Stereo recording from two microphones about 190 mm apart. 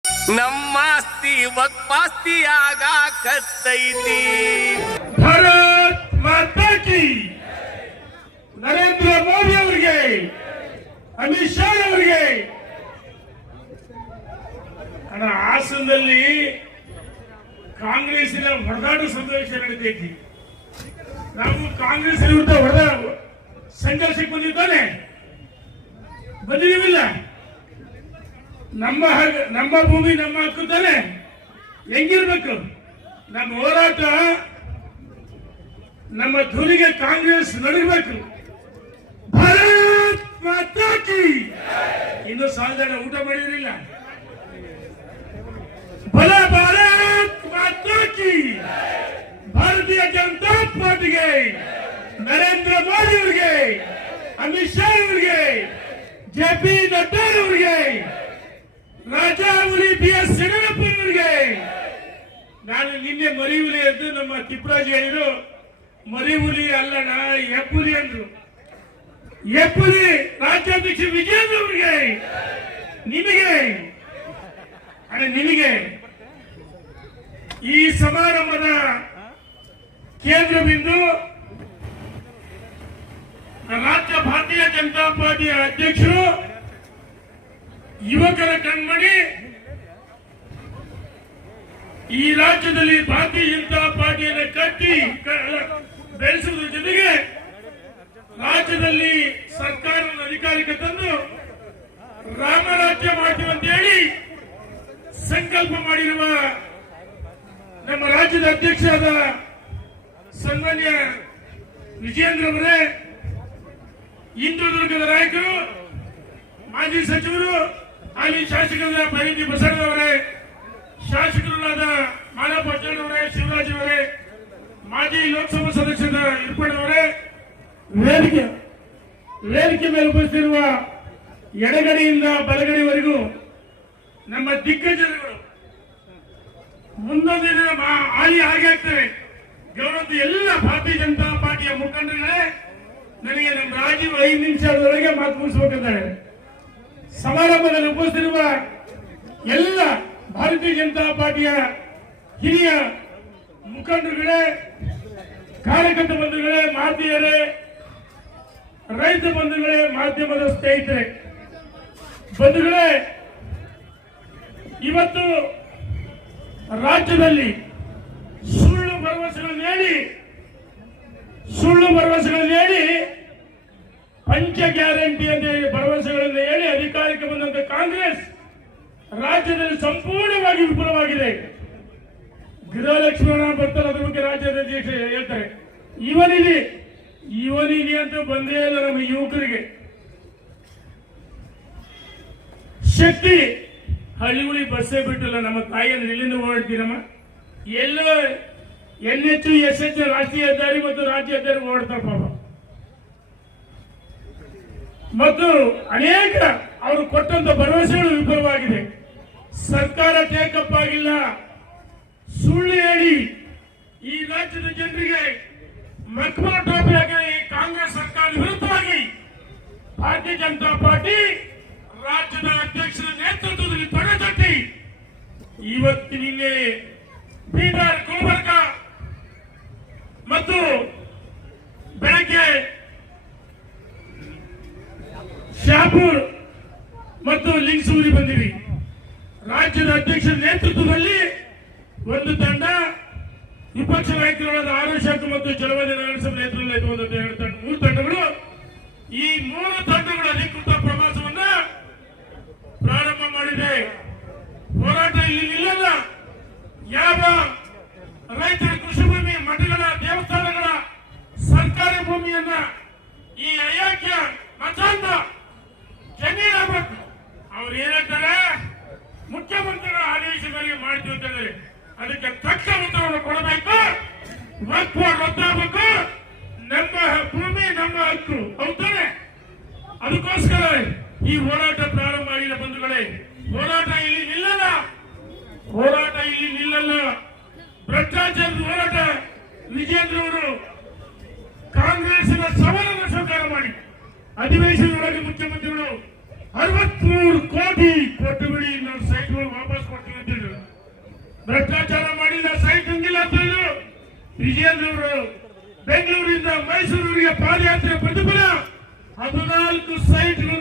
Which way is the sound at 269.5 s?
10° left (ahead or behind).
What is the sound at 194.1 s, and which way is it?
A man's voice, 10° left (ahead or behind).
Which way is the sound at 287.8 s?
10° left (ahead or behind).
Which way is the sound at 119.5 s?
10° left (ahead or behind).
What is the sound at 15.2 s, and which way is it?
A man's voice, 15° left (ahead or behind).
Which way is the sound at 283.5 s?
10° left (ahead or behind).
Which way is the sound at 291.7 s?
15° left (ahead or behind).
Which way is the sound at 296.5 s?
10° left (ahead or behind).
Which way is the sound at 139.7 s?
10° left (ahead or behind).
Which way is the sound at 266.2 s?
10° left (ahead or behind).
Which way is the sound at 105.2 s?
10° left (ahead or behind).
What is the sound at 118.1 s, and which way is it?
A man's voice, 10° left (ahead or behind).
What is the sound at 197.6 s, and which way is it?
A man's voice, 10° left (ahead or behind).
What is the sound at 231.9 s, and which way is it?
A man's voice, 10° left (ahead or behind).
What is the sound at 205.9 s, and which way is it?
A man's voice, 10° left (ahead or behind).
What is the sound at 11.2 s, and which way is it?
A man's voice, 15° left (ahead or behind).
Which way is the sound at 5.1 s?
15° left (ahead or behind).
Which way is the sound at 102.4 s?
10° left (ahead or behind).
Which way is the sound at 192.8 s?
10° left (ahead or behind).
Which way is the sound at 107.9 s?
15° left (ahead or behind).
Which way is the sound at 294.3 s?
15° left (ahead or behind).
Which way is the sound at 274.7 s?
10° left (ahead or behind).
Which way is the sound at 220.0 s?
10° left (ahead or behind).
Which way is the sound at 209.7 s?
10° left (ahead or behind).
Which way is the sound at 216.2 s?
10° left (ahead or behind).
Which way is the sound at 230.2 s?
10° left (ahead or behind).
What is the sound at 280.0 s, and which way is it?
A man's voice, 10° left (ahead or behind).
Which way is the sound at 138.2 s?
15° left (ahead or behind).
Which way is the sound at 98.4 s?
10° left (ahead or behind).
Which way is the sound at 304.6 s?
15° left (ahead or behind).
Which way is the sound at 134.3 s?
15° left (ahead or behind).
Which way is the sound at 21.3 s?
15° left (ahead or behind).